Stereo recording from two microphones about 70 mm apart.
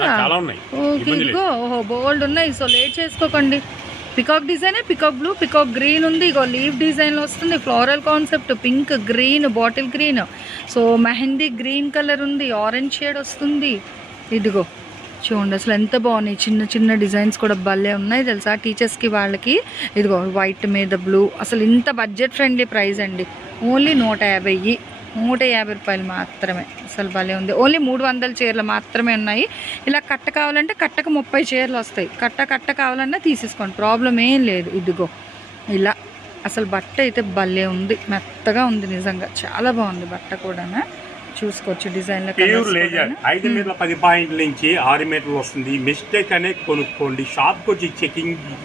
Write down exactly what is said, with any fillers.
చాలా ఉన్నాయి. ఓకే ఇదిగో ఓహో బోల్డ్ ఉన్నాయి. సో లేట్ చేసుకోకండి. Peacock design, peacock blue, peacock green ఉంది. ఇగో లీఫ్ డిజైన్లో వస్తుంది. Floral concept, pink, green, bottle green, so mehndi green colour ఉంది, ఆరెంజ్ షేడ్ వస్తుంది. ఇదిగో చూడండి అసలు ఎంత బాగున్నాయి. చిన్న చిన్న డిజైన్స్ కూడా భలే ఉన్నాయి తెలుసా టీచర్స్కి వాళ్ళకి. ఇదిగో వైట్ మీద బ్లూ. అసలు ఇంత బడ్జెట్ ఫ్రెండ్లీ ప్రైస్ అండి. ఓన్లీ నూట యాభై నూట యాభై రూపాయలు మాత్రమే. అసలు భలే ఉంది. ఓన్లీ మూడు వందల చీరలు మాత్రమే ఉన్నాయి. ఇలా కట్ట కావాలంటే కట్టకు ముప్పై చీరలు వస్తాయి. కట్ట కట్ట కావాలన్నా తీసేసుకోండి, ప్రాబ్లం ఏం లేదు. ఇదిగో ఇలా అసలు బట్ట అయితే భలే ఉంది, మెత్తగా ఉంది, నిజంగా చాలా బాగుంది బట్ట కూడా. చూసుకోవచ్చు డిజైన్లో. ఐదు మీటర్ల పది పాయింట్ల నుంచి ఆరు మీటర్లు వస్తుంది. మిస్టేక్ అనేది కొనుక్కోండి, షాప్కి వచ్చి చెకింగ్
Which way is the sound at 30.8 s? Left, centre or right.
Centre.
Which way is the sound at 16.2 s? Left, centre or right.
Left.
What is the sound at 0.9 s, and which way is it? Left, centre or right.
Speech, left.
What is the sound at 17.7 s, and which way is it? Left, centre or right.
Speech, left.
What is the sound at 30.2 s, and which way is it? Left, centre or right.
Speech, left.